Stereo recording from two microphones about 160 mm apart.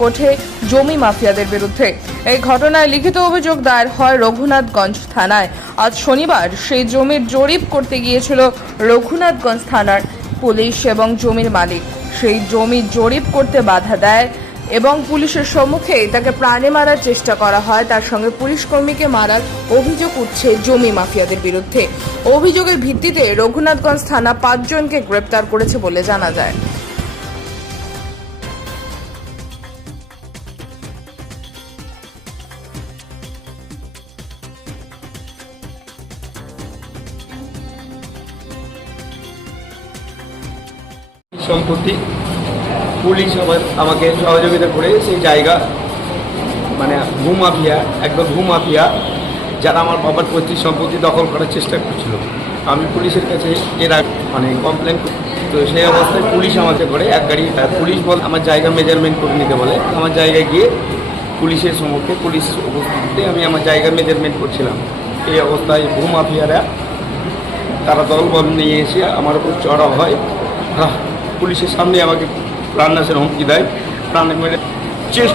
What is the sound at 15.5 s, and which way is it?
A woman's voice, 15° left (ahead or behind).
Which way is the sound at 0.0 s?
Centre (ahead or behind).